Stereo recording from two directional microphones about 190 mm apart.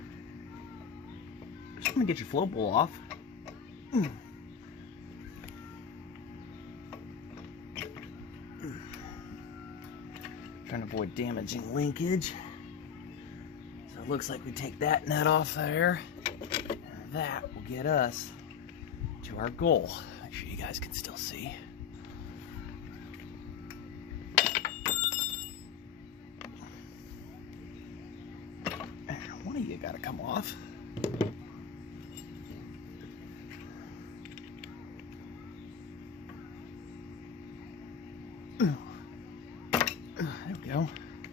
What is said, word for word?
Just gonna get your float bowl off. Mm. Trying to avoid damaging linkage. So it looks like we take that nut off there. And that will get us to our goal. Make sure you guys can still see. One of you gotta come off. There we go.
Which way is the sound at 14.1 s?
35° left (ahead or behind).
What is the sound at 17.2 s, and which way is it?
Speech, 60° left (ahead or behind).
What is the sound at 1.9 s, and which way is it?
Speech, 25° left (ahead or behind).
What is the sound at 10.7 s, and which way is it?
Speech, 45° left (ahead or behind).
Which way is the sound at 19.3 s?
50° left (ahead or behind).